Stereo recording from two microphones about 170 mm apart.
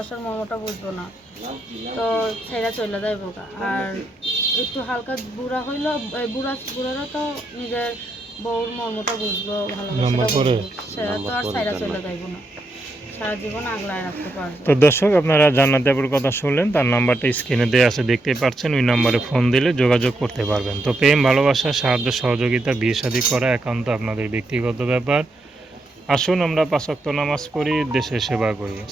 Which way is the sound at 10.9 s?
10° left (ahead or behind).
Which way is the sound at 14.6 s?
15° left (ahead or behind).